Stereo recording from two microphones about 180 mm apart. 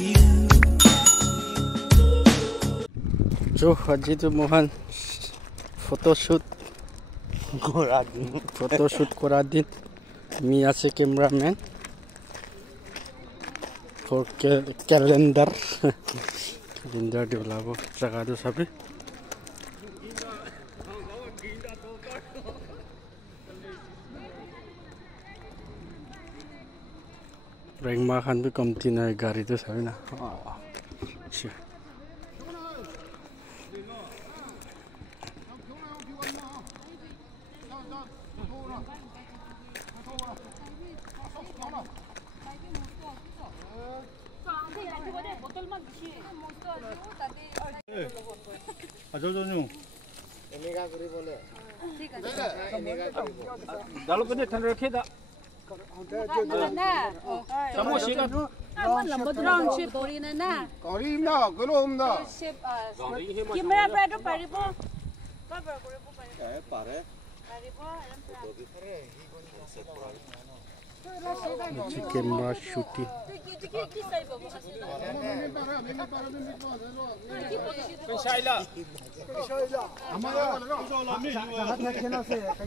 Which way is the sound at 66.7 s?
60° right (ahead or behind).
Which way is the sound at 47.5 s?
65° left (ahead or behind).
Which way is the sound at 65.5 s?
5° left (ahead or behind).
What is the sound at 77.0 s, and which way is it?
Speech, 60° left (ahead or behind).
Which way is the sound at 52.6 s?
70° left (ahead or behind).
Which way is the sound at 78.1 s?
20° left (ahead or behind).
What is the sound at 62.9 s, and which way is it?
Speech, 30° right (ahead or behind).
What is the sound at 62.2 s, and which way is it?
Speech, 10° right (ahead or behind).